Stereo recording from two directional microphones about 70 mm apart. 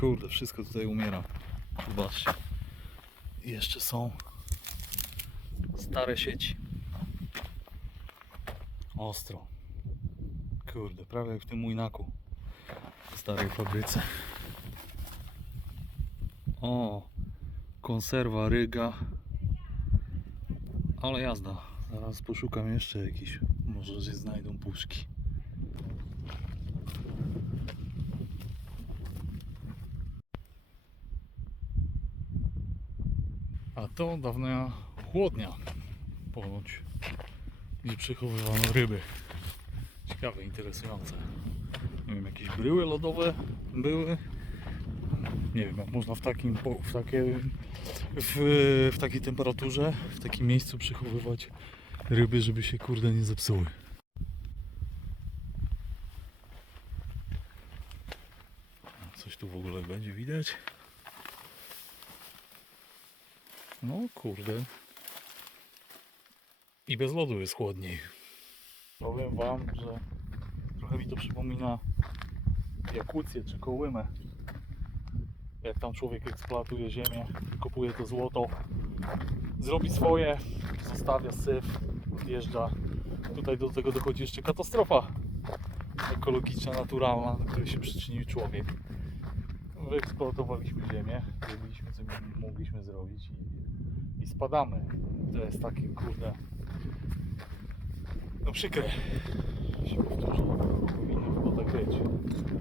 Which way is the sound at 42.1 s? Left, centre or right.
Right.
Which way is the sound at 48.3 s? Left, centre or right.
Right.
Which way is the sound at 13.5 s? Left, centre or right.
Centre.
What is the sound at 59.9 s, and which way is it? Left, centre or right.
Speech, right.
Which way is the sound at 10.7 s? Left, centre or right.
Right.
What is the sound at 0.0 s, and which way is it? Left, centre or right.
Speech, right.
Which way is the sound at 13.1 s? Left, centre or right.
Right.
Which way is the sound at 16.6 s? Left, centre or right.
Right.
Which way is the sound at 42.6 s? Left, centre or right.
Right.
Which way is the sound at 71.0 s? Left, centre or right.
Centre.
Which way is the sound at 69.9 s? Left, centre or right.
Centre.